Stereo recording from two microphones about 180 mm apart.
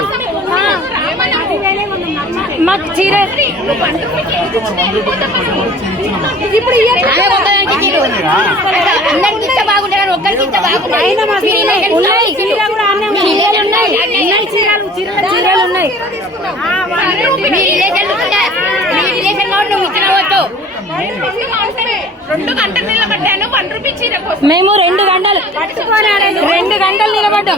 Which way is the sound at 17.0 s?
10° right (ahead or behind).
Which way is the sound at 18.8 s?
Centre (ahead or behind).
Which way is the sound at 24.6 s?
35° right (ahead or behind).